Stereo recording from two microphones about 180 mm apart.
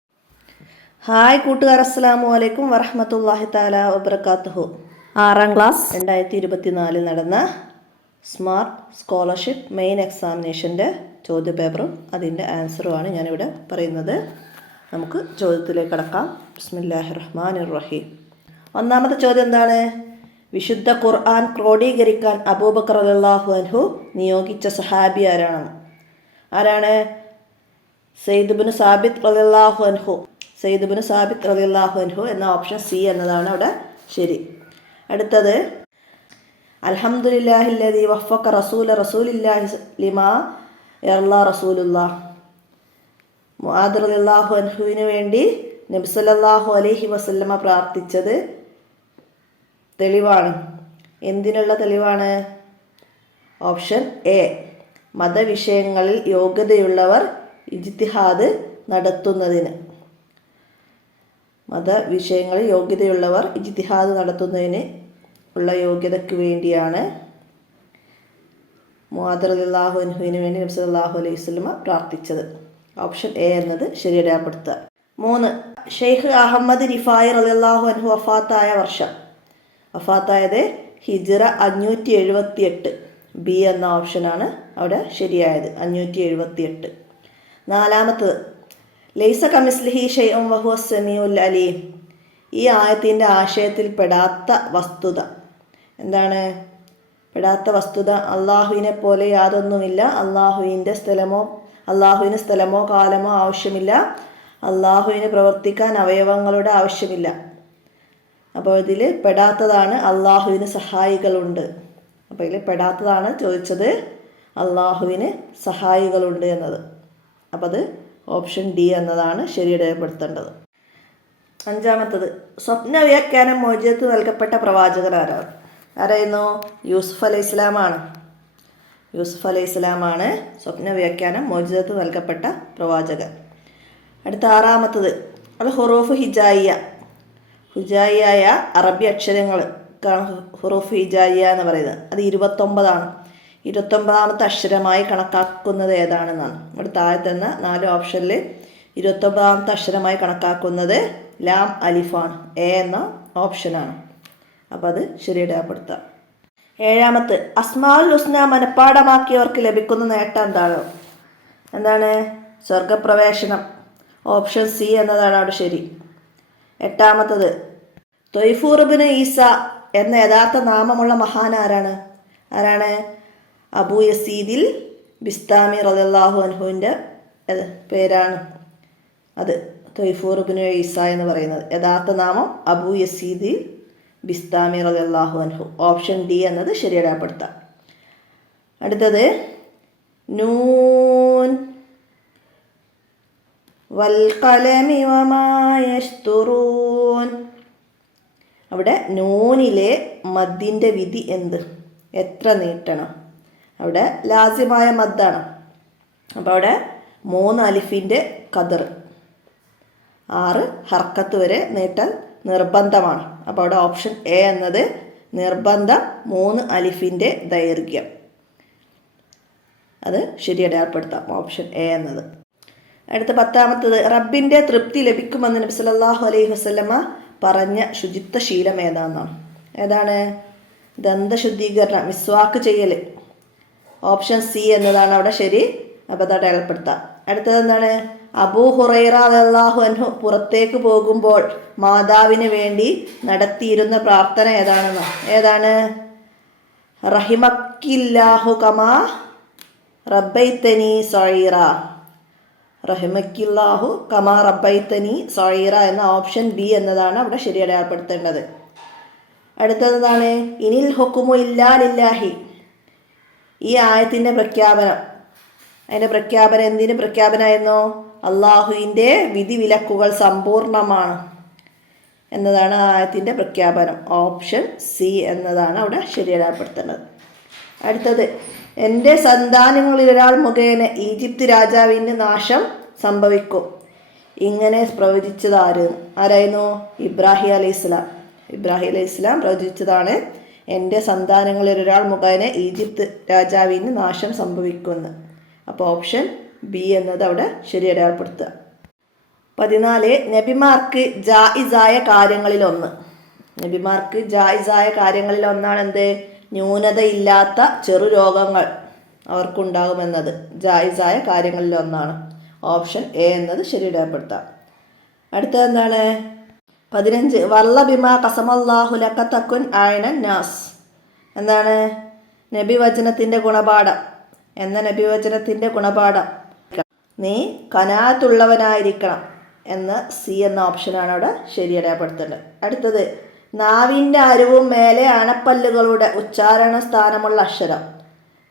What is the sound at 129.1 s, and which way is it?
A woman's voice, 35° left (ahead or behind).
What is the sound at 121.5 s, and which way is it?
A woman's voice, 35° left (ahead or behind).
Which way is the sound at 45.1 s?
35° left (ahead or behind).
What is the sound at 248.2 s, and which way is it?
Speech, 30° left (ahead or behind).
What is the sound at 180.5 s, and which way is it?
Speech, 35° left (ahead or behind).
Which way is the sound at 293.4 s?
35° left (ahead or behind).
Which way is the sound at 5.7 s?
30° left (ahead or behind).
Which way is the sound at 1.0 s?
25° left (ahead or behind).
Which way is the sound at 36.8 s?
35° left (ahead or behind).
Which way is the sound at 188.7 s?
30° left (ahead or behind).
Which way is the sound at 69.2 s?
35° left (ahead or behind).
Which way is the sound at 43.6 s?
35° left (ahead or behind).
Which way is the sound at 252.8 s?
35° left (ahead or behind).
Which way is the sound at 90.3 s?
35° left (ahead or behind).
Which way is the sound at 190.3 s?
30° left (ahead or behind).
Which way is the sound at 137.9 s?
35° left (ahead or behind).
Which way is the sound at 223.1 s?
30° left (ahead or behind).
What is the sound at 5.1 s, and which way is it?
Speech, 5° left (ahead or behind).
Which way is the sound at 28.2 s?
30° left (ahead or behind).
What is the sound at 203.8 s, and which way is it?
A woman's voice, 30° left (ahead or behind).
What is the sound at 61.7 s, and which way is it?
Speech, 35° left (ahead or behind).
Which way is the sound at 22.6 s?
35° left (ahead or behind).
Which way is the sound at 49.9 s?
35° left (ahead or behind).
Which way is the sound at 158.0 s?
30° left (ahead or behind).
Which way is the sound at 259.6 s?
30° left (ahead or behind).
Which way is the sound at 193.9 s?
30° left (ahead or behind).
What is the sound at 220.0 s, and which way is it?
A woman's voice, 35° left (ahead or behind).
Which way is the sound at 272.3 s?
35° left (ahead or behind).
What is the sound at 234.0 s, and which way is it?
A woman's voice, 35° left (ahead or behind).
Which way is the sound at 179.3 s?
35° left (ahead or behind).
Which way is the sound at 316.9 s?
30° left (ahead or behind).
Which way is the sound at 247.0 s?
35° left (ahead or behind).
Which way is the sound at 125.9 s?
25° left (ahead or behind).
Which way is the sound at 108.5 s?
35° left (ahead or behind).